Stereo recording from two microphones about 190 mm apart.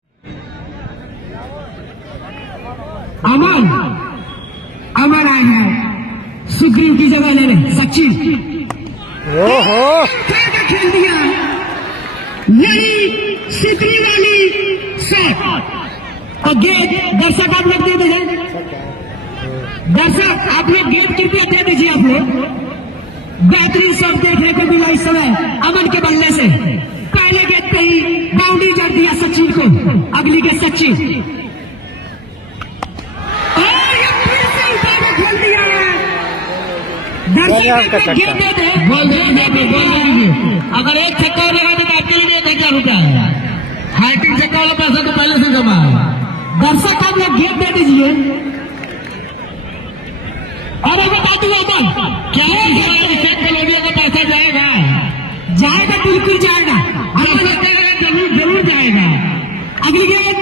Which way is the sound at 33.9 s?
55° left (ahead or behind).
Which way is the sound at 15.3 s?
35° left (ahead or behind).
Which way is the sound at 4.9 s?
30° left (ahead or behind).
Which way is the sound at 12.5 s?
45° left (ahead or behind).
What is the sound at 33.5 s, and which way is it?
Cat, 30° left (ahead or behind).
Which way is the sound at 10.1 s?
60° left (ahead or behind).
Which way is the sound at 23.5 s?
30° left (ahead or behind).